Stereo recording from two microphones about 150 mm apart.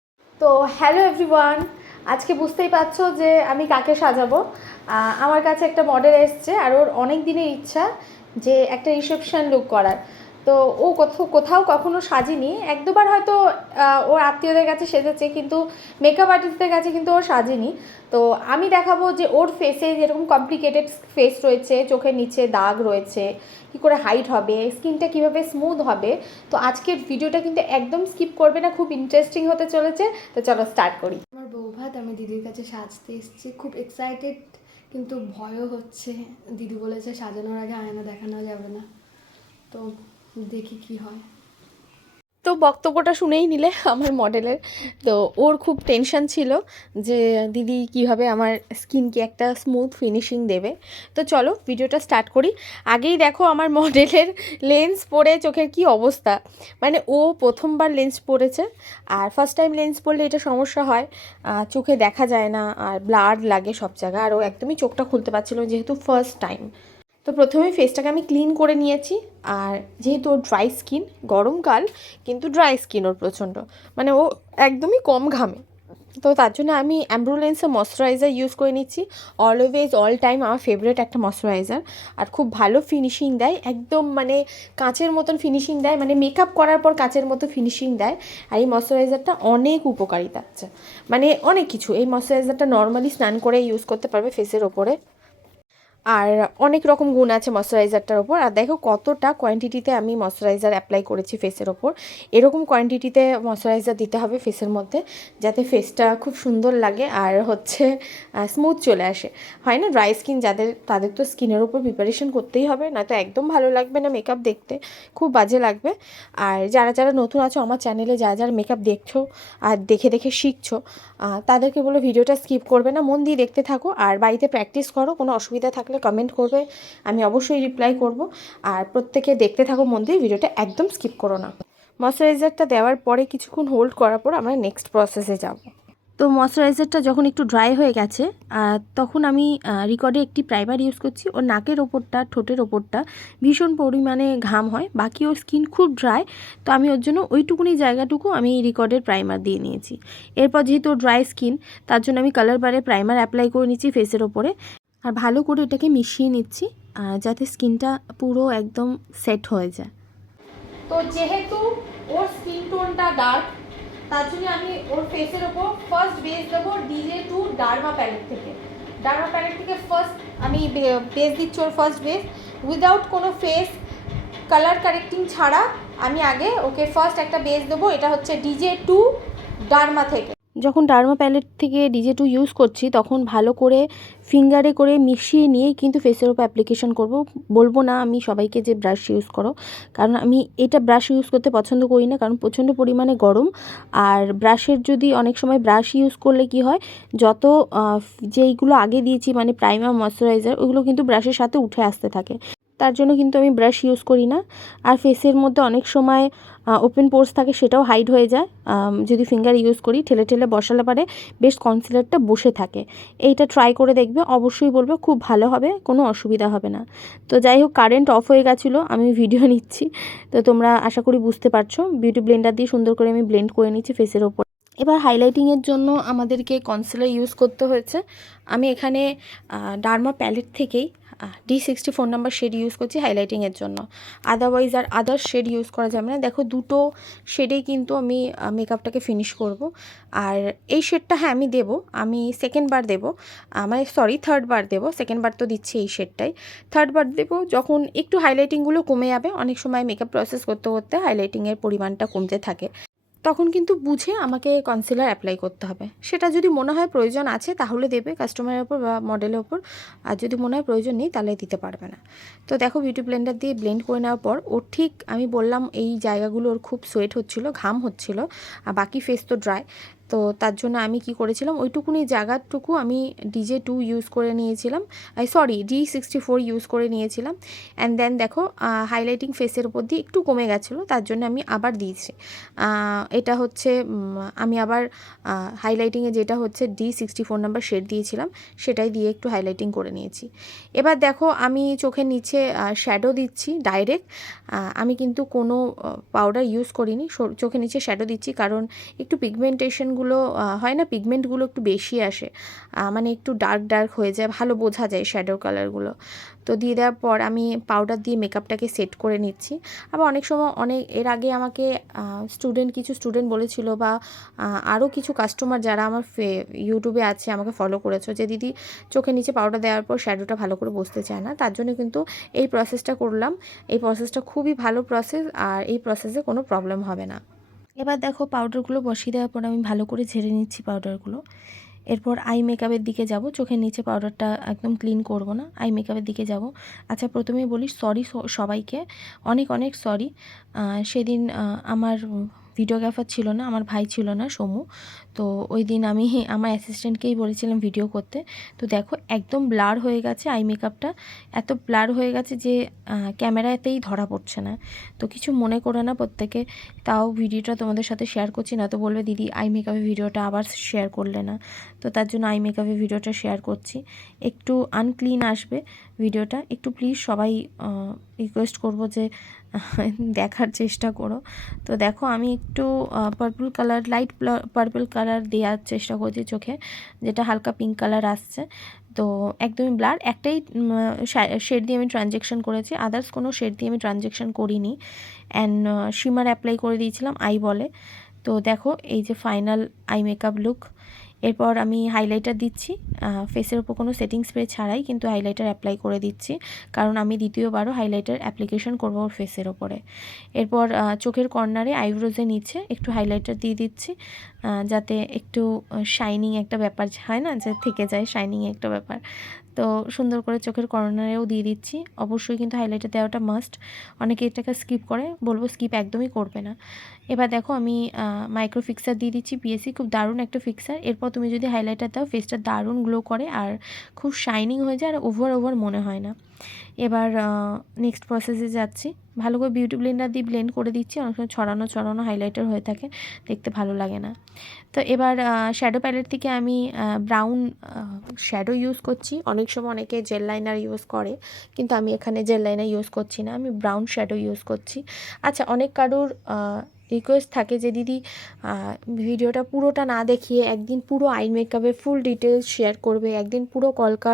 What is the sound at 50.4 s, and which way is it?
A woman's voice, 5° right (ahead or behind).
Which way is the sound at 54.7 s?
10° right (ahead or behind).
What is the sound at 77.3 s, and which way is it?
A woman's voice, centre (ahead or behind).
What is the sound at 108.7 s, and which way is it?
A woman's voice, 10° right (ahead or behind).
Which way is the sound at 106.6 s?
Centre (ahead or behind).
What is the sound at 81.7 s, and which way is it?
A woman's voice, 15° right (ahead or behind).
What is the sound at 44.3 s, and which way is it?
Speech, 20° right (ahead or behind).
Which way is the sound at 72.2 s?
Centre (ahead or behind).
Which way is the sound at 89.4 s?
35° right (ahead or behind).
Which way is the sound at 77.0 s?
25° right (ahead or behind).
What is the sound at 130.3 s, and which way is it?
Speech, 25° right (ahead or behind).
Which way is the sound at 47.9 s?
35° right (ahead or behind).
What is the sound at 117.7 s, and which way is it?
A woman's voice, 20° right (ahead or behind).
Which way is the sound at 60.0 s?
25° right (ahead or behind).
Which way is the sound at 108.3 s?
25° right (ahead or behind).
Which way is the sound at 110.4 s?
Centre (ahead or behind).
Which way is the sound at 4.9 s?
10° right (ahead or behind).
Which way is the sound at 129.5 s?
10° left (ahead or behind).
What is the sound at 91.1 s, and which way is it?
A woman's voice, 15° right (ahead or behind).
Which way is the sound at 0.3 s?
15° left (ahead or behind).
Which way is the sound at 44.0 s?
30° right (ahead or behind).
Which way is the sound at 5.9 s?
20° right (ahead or behind).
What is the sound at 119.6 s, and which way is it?
Speech, 5° right (ahead or behind).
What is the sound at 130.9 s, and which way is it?
A woman's voice, 15° left (ahead or behind).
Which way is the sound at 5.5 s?
10° left (ahead or behind).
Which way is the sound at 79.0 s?
20° right (ahead or behind).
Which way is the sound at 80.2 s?
15° right (ahead or behind).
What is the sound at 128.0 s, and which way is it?
A woman's voice, 15° right (ahead or behind).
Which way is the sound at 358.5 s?
Centre (ahead or behind).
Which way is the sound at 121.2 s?
20° right (ahead or behind).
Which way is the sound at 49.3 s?
Centre (ahead or behind).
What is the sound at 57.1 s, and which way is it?
Speech, 30° right (ahead or behind).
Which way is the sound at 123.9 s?
10° right (ahead or behind).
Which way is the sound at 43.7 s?
20° right (ahead or behind).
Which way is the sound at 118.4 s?
5° left (ahead or behind).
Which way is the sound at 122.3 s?
Centre (ahead or behind).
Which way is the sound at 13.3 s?
15° right (ahead or behind).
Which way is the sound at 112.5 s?
10° left (ahead or behind).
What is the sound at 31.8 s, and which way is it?
A woman's voice, 30° left (ahead or behind).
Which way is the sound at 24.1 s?
10° left (ahead or behind).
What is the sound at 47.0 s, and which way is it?
Speech, 35° right (ahead or behind).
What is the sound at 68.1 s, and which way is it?
A woman's voice, 15° right (ahead or behind).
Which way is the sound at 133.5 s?
Centre (ahead or behind).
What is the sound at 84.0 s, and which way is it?
A woman's voice, 20° right (ahead or behind).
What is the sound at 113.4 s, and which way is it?
A woman's voice, 15° right (ahead or behind).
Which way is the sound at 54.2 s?
20° right (ahead or behind).